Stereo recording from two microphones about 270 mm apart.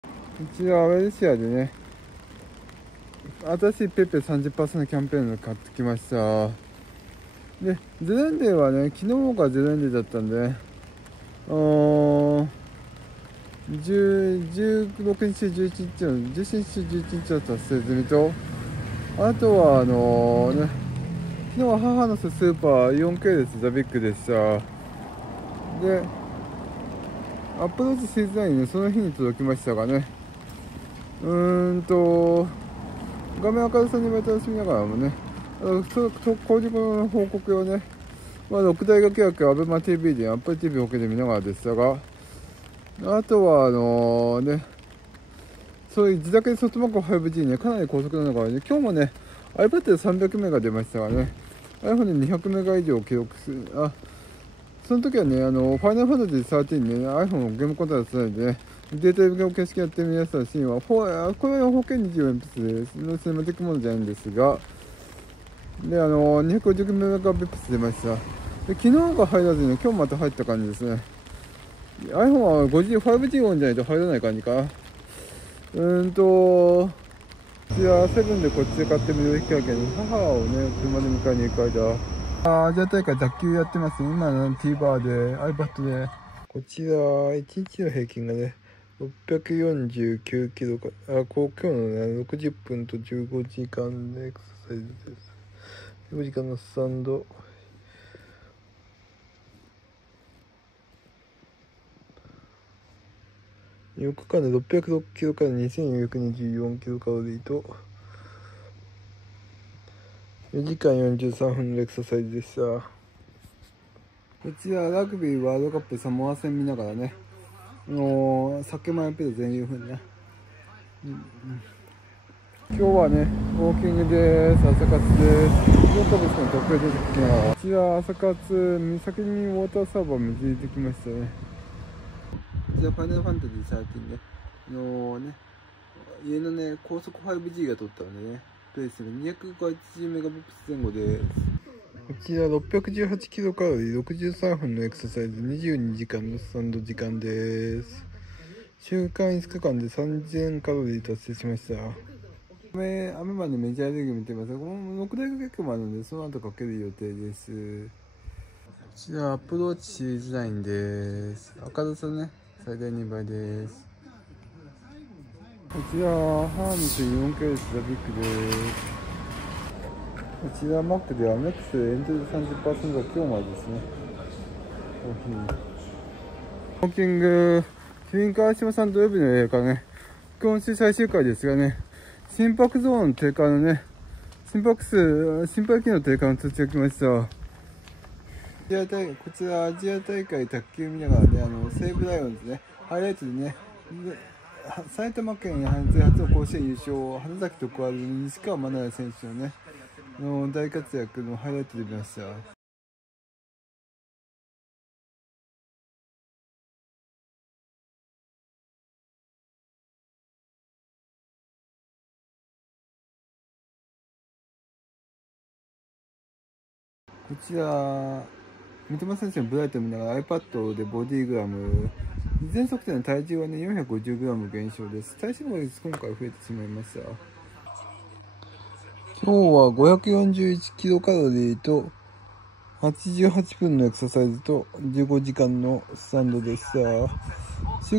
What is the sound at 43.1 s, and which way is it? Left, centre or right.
Speech, centre.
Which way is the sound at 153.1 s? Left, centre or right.
Centre.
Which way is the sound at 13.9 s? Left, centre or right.
Centre.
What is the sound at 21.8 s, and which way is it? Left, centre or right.
Speech, centre.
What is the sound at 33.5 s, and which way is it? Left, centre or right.
Speech, centre.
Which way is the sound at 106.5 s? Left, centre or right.
Right.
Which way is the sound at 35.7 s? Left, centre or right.
Centre.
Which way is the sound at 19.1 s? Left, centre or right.
Centre.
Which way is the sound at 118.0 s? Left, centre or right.
Centre.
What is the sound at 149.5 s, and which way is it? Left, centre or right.
Speech, centre.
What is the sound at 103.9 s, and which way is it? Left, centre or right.
Speech, centre.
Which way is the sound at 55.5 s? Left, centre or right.
Centre.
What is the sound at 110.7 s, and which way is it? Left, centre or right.
Speech, centre.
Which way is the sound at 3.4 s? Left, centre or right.
Centre.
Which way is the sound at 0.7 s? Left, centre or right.
Centre.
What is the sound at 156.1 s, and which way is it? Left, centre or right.
Speech, centre.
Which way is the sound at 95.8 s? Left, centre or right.
Centre.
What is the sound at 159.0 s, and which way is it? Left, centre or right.
Speech, centre.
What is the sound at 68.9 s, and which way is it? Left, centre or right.
Speech, centre.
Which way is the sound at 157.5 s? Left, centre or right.
Centre.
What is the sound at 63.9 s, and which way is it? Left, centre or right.
Speech, centre.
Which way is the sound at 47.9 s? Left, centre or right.
Centre.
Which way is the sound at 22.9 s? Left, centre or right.
Centre.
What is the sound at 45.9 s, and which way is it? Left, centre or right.
Speech, centre.